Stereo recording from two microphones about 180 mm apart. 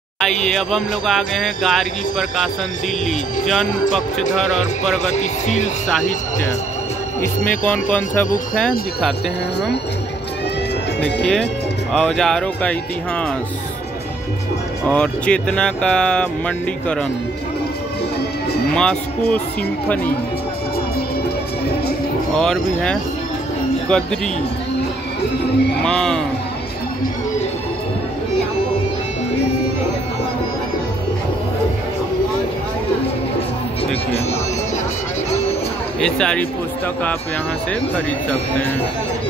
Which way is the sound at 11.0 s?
70° left (ahead or behind).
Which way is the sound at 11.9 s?
Centre (ahead or behind).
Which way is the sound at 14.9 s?
5° left (ahead or behind).